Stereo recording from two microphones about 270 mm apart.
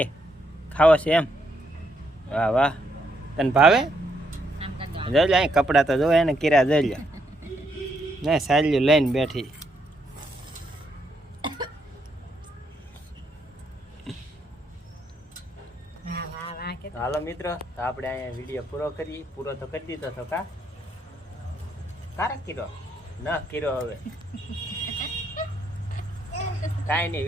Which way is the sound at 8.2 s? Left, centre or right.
Centre.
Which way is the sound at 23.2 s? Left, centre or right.
Centre.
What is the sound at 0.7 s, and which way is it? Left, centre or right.
Speech, centre.